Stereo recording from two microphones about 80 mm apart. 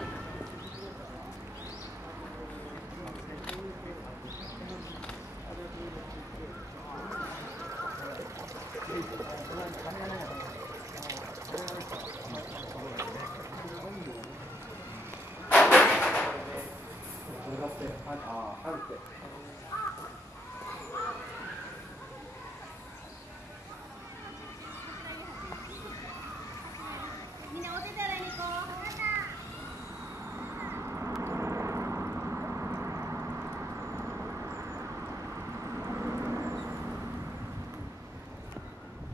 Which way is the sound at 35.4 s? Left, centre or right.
Right.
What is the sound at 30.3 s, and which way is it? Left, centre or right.
Vehicle, right.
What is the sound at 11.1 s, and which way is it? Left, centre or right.
Bird, right.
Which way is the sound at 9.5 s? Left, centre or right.
Right.